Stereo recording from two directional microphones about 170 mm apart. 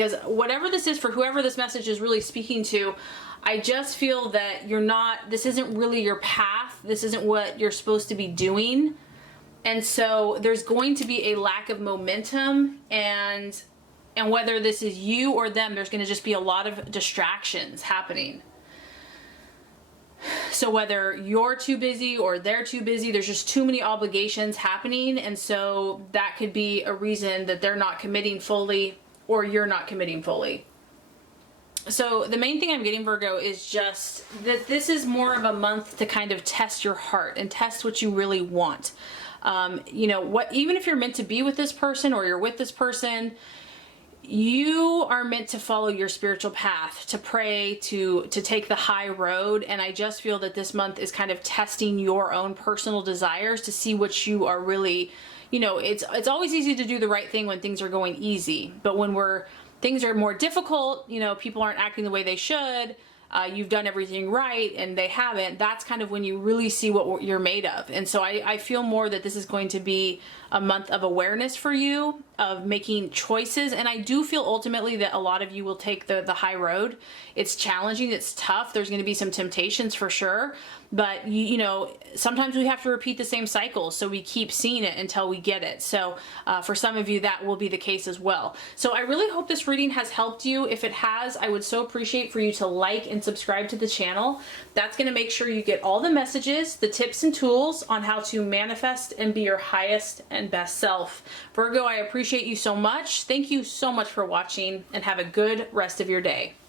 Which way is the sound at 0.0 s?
30° right (ahead or behind).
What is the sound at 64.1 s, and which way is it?
A woman's voice, 35° right (ahead or behind).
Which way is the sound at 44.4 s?
30° right (ahead or behind).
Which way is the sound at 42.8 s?
30° right (ahead or behind).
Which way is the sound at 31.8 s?
30° right (ahead or behind).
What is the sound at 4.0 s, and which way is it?
Speech, 30° right (ahead or behind).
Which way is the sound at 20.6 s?
30° right (ahead or behind).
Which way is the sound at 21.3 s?
30° right (ahead or behind).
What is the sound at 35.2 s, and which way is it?
Speech, 30° right (ahead or behind).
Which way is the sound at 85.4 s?
35° right (ahead or behind).